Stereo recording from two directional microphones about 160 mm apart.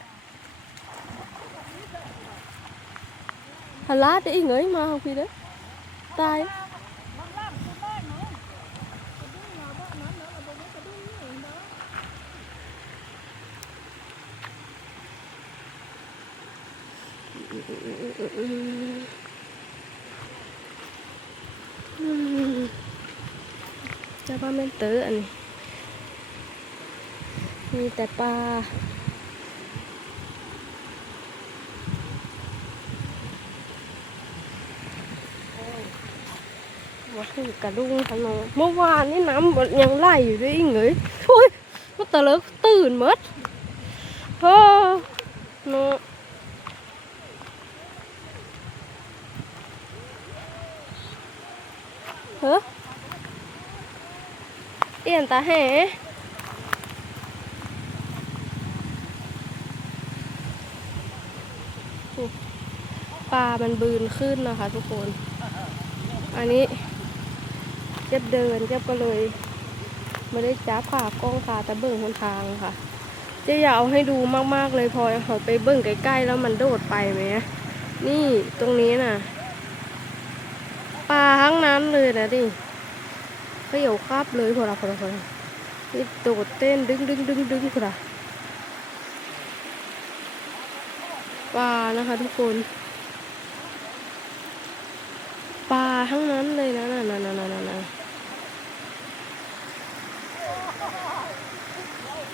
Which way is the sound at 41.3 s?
20° right (ahead or behind).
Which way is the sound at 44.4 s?
5° right (ahead or behind).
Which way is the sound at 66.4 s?
Centre (ahead or behind).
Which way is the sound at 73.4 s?
10° right (ahead or behind).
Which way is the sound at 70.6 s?
20° right (ahead or behind).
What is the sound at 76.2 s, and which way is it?
Speech, 5° left (ahead or behind).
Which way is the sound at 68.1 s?
10° right (ahead or behind).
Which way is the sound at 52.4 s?
15° left (ahead or behind).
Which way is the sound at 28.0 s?
30° right (ahead or behind).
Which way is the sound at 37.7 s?
5° right (ahead or behind).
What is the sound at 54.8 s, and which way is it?
Speech, 5° right (ahead or behind).